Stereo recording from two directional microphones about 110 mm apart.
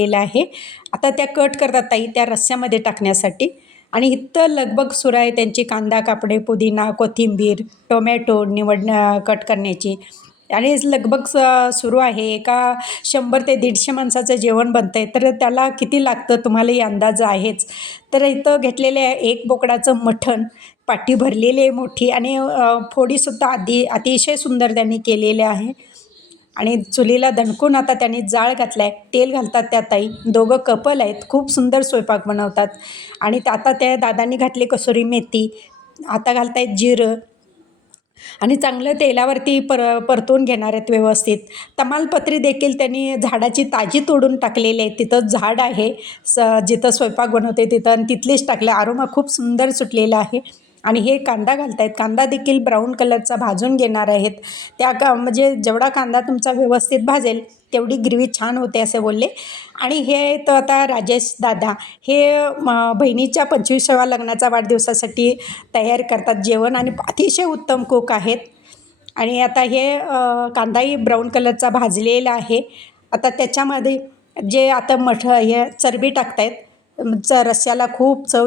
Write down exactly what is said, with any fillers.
आहे. आता त्या कट करतात ताई त्या रस्स्यामध्ये टाकण्यासाठी. आणि इथं लगबग सुरू आहे त्यांची कांदा कापणे, पुदिना, कोथिंबीर, टोमॅटो निवड कट करण्याची. आणि लगबग सुरू आहे. एका शंभर ते दीडशे माणसाचं जेवण बनतं आहे, तर त्याला किती लागतं तुम्हालाही अंदाज आहेच. तर इथं घेतलेले आहे एक बोकडाचं मठण, पाटी भरलेली आहे मोठी, आणि फोडीसुद्धा आधी अतिशय सुंदर त्यांनी केलेले आहे. आणि चुलीला दणकून आता त्यांनी जाळ घातला आहे. तेल घालतात त्या ताई, दोघं कपल आहेत, खूप सुंदर स्वयंपाक बनवतात. आणि आता त्या दादांनी घातली कसुरी मेथी, आता घालतायत जिरं, आणि चांगलं तेलावरती पर परतून घेणार आहेत व्यवस्थित. तमालपत्री देखील त्यांनी झाडाची ताजी तोडून टाकलेली आहे. तिथं झाड आहे स जिथं स्वयंपाक बनवते तिथं, आणि तिथलीच टाकलं. आरोमा खूप सुंदर सुटलेला आहे. आणि हे कांदा घालत आहेत. कांदा देखील ब्राऊन कलरचा भाजून घेणार आहेत. त्या का म्हणजे जेवढा कांदा तुमचा व्यवस्थित भाजेल तेवढी ग्रेव्ही छान होते असे बोलले. आणि हे तर आता राजेश दादा हे बहिणीच्या पंचवीसाव्या लग्नाचा वाढदिवसासाठी तयार करतात जेवण, आणि अतिशय उत्तम कुक आहेत. आणि आता हे कांदाही ब्राऊन कलरचा भाजलेला आहे. आता त्याच्यामध्ये जे आता मठ हे चरबी टाकतायत. च रस्स्याला खूप चव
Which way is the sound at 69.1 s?
55° left (ahead or behind).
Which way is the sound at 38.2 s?
60° left (ahead or behind).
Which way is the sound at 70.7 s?
50° left (ahead or behind).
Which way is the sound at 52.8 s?
35° left (ahead or behind).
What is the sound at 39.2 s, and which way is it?
A woman's voice, 55° left (ahead or behind).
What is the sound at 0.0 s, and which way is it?
A woman's voice, 60° left (ahead or behind).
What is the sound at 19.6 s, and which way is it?
A woman's voice, 45° left (ahead or behind).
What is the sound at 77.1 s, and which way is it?
A woman's voice, 35° left (ahead or behind).